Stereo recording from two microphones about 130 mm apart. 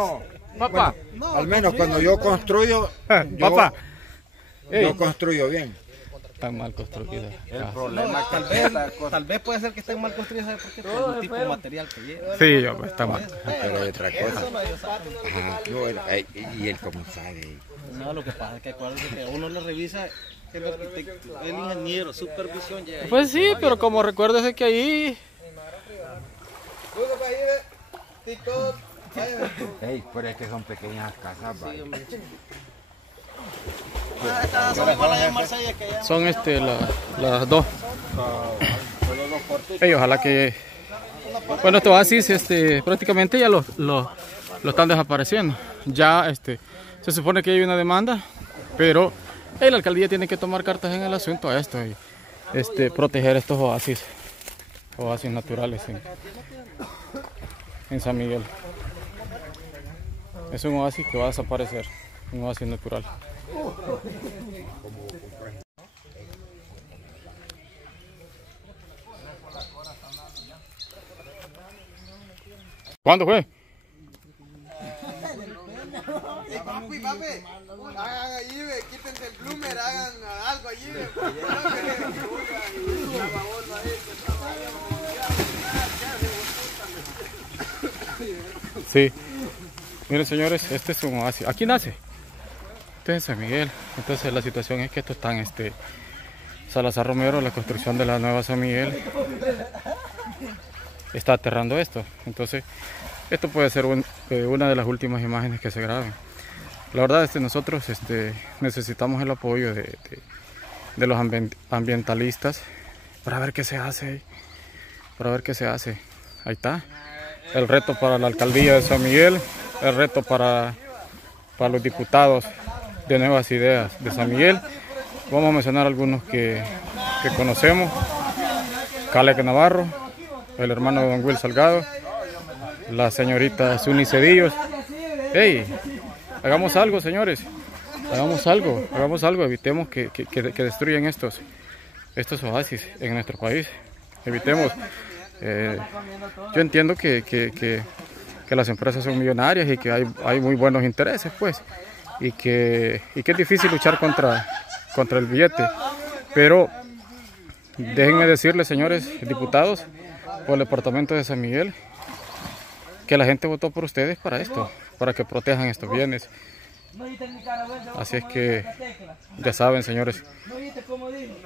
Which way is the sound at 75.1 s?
90° right.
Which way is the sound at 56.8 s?
35° left (ahead or behind).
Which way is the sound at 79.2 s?
5° right (ahead or behind).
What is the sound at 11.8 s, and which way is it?
Speech, 25° right (ahead or behind).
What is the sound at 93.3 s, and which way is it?
Speech, 5° right (ahead or behind).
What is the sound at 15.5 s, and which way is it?
A man's voice, 90° right.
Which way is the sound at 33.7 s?
50° left (ahead or behind).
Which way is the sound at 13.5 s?
65° right (ahead or behind).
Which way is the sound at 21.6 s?
70° right (ahead or behind).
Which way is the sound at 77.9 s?
25° right (ahead or behind).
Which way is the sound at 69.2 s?
50° left (ahead or behind).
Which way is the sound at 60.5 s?
Centre (ahead or behind).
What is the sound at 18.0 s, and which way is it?
Speech, 60° right (ahead or behind).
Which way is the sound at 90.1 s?
15° right (ahead or behind).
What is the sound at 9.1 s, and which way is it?
A man's voice, 90° right.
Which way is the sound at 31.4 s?
35° left (ahead or behind).